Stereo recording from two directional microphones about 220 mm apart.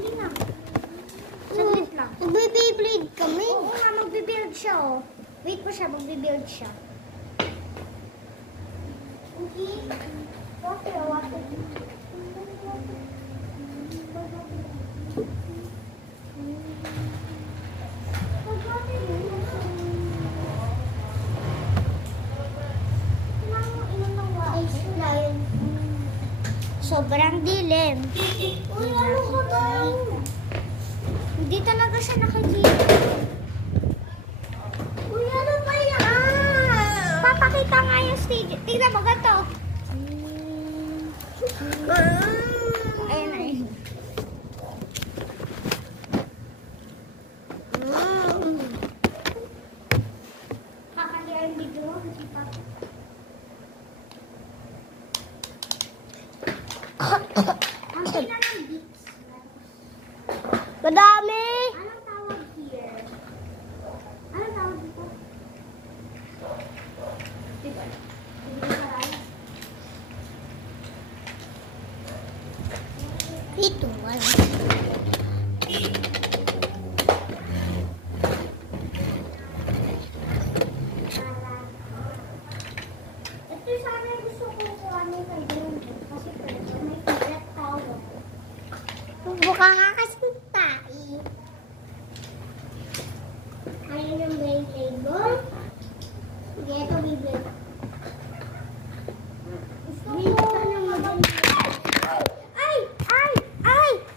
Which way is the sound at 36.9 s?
5° right (ahead or behind).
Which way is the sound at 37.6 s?
20° right (ahead or behind).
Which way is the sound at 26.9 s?
30° right (ahead or behind).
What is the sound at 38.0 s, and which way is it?
A child's voice, 30° right (ahead or behind).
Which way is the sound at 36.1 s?
10° left (ahead or behind).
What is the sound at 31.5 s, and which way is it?
Speech, 40° right (ahead or behind).